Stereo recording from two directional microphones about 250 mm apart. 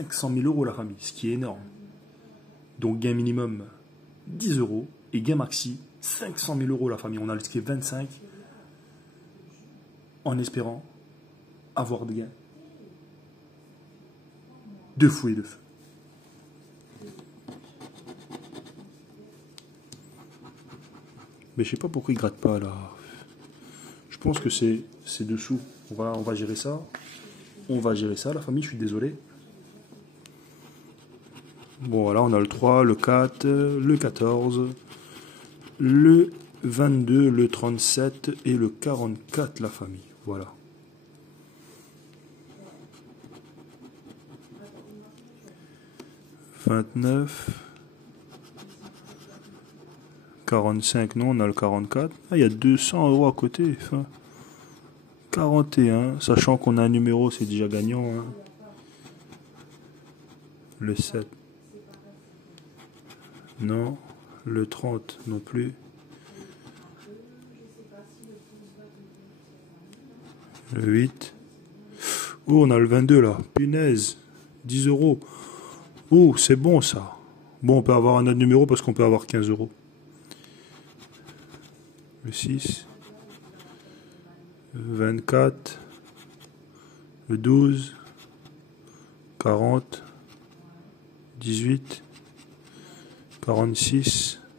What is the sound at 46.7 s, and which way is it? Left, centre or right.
Speech, left.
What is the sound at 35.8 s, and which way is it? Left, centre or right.
Speech, left.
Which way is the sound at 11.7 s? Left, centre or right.
Left.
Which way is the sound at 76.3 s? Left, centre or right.
Left.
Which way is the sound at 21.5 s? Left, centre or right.
Left.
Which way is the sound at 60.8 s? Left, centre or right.
Left.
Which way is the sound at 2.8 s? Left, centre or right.
Centre.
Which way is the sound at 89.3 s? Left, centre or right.
Left.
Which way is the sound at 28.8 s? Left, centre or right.
Centre.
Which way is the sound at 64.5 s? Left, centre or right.
Left.